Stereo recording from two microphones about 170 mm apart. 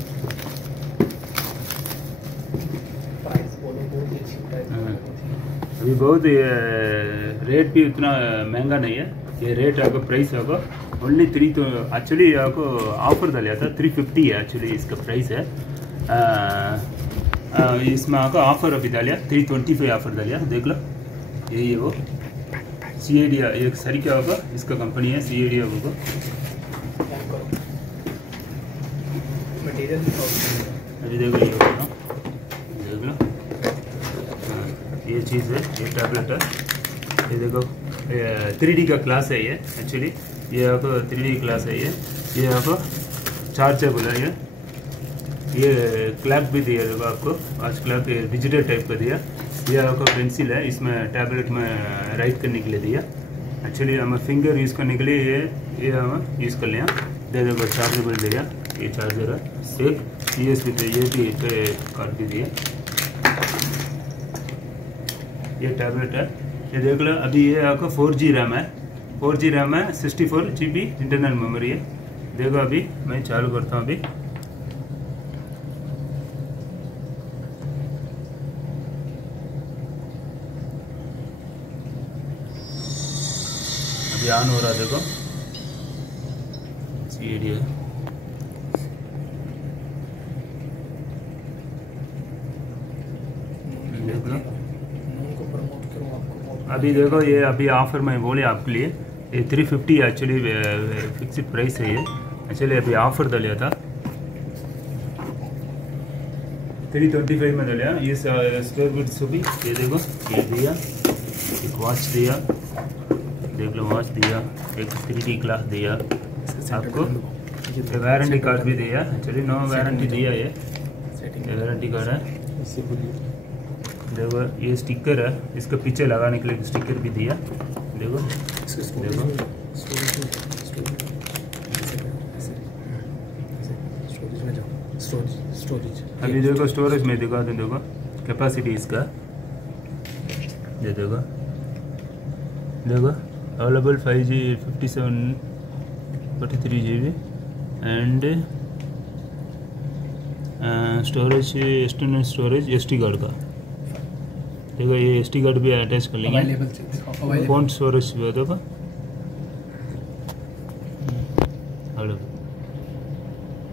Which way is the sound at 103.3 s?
10° right (ahead or behind).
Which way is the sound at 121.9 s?
20° right (ahead or behind).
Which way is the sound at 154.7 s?
35° right (ahead or behind).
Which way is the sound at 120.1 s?
25° right (ahead or behind).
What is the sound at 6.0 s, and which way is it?
A man's voice, 15° right (ahead or behind).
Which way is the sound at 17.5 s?
30° right (ahead or behind).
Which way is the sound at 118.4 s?
15° right (ahead or behind).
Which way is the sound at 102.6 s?
Centre (ahead or behind).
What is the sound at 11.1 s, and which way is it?
A man's voice, 20° right (ahead or behind).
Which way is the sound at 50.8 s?
10° right (ahead or behind).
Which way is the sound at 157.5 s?
40° right (ahead or behind).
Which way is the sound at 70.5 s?
10° right (ahead or behind).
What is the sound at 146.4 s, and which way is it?
Speech, 35° right (ahead or behind).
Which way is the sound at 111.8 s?
20° right (ahead or behind).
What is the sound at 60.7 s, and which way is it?
Speech, 10° right (ahead or behind).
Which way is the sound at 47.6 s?
15° right (ahead or behind).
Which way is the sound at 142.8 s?
30° right (ahead or behind).